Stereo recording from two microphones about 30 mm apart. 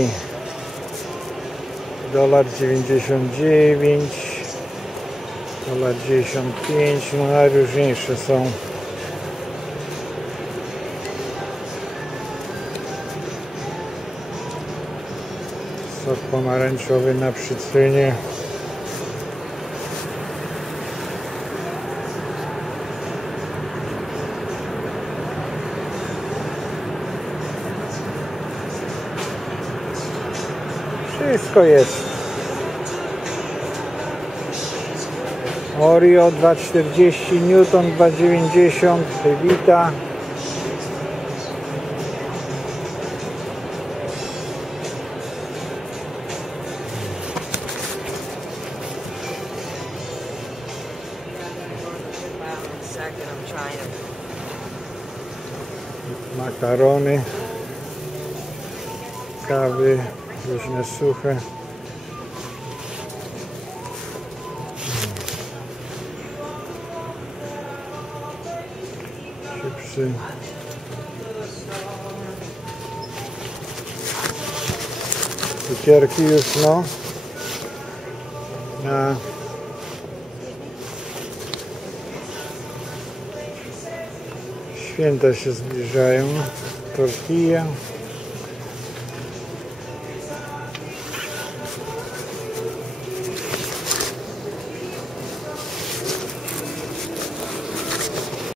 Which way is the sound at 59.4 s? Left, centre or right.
Centre.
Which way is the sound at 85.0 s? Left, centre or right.
Centre.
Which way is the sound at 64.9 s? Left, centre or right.
Centre.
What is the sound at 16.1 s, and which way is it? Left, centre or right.
Speech, centre.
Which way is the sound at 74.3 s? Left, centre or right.
Right.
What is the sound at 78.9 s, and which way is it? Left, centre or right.
Speech, centre.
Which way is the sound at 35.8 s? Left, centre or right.
Centre.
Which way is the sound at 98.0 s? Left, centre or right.
Centre.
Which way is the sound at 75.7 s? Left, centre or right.
Centre.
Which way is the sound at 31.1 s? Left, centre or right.
Centre.